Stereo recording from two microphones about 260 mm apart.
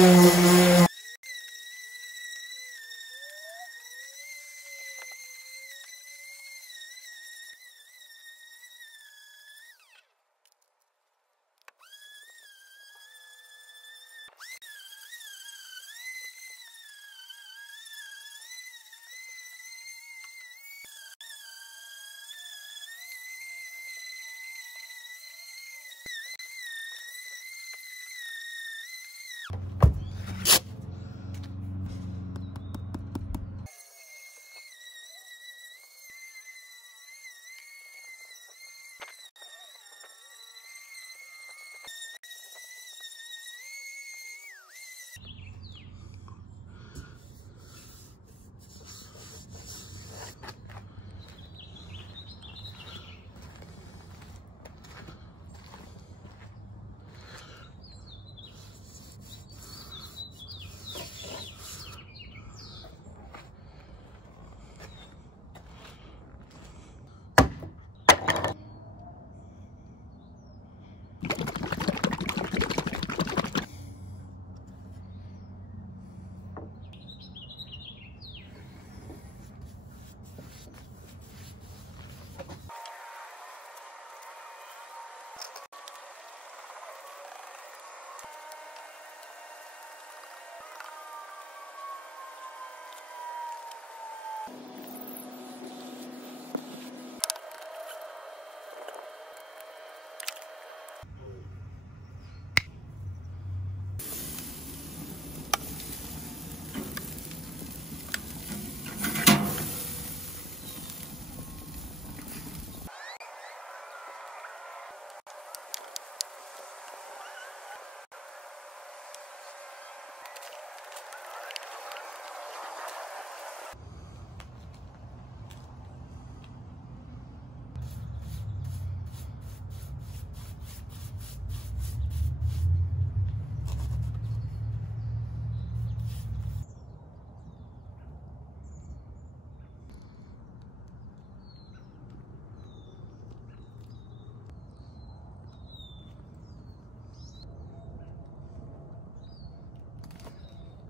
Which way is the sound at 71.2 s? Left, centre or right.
Centre.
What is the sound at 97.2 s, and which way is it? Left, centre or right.
Squish, centre.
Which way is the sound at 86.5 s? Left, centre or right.
Centre.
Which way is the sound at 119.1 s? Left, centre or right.
Centre.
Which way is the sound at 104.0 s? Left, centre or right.
Centre.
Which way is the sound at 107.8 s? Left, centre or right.
Centre.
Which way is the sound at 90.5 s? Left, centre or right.
Centre.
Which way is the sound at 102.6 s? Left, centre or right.
Centre.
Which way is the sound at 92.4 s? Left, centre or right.
Centre.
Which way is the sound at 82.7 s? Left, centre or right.
Centre.